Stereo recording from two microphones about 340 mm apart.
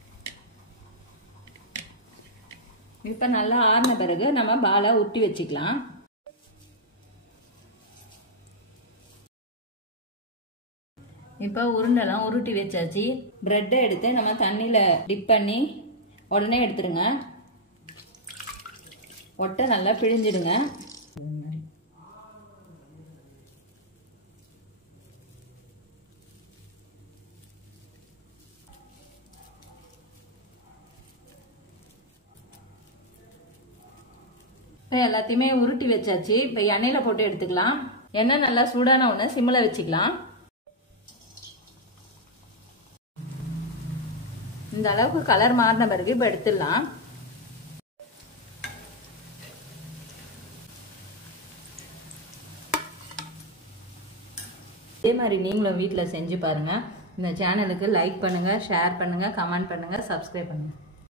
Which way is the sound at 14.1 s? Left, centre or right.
Centre.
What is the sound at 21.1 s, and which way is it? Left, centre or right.
Burping, centre.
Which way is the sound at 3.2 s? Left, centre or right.
Centre.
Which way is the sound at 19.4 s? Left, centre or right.
Centre.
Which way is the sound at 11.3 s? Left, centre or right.
Centre.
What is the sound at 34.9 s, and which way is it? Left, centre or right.
A woman's voice, centre.